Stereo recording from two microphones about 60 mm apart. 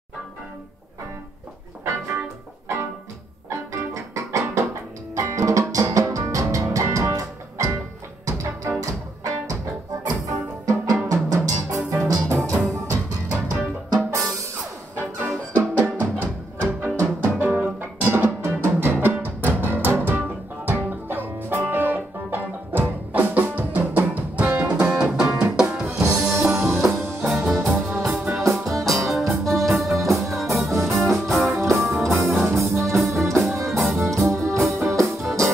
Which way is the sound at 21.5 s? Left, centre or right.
Right.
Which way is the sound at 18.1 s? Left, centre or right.
Right.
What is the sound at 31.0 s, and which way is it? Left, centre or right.
Music, centre.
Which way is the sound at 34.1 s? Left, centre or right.
Right.